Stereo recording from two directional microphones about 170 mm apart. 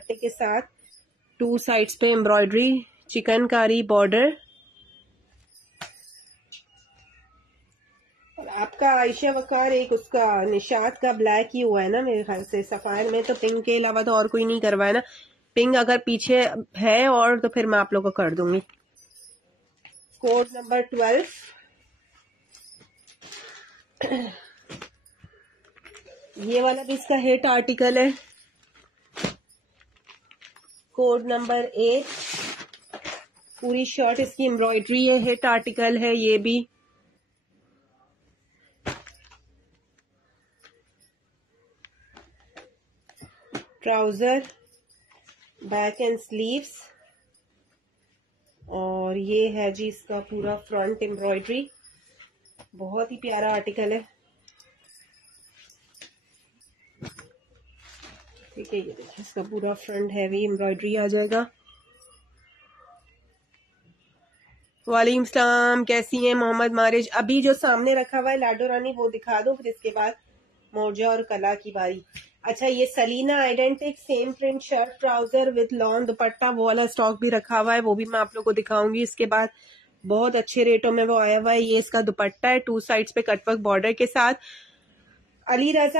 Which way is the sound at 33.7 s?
45° right (ahead or behind).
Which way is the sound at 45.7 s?
50° right (ahead or behind).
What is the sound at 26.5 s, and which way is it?
A woman's voice, 45° right (ahead or behind).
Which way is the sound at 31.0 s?
35° right (ahead or behind).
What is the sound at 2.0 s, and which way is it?
Speech, 20° right (ahead or behind).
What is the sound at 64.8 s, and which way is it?
Speech, centre (ahead or behind).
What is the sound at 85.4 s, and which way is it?
A woman's voice, 40° right (ahead or behind).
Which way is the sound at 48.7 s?
40° right (ahead or behind).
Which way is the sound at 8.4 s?
50° right (ahead or behind).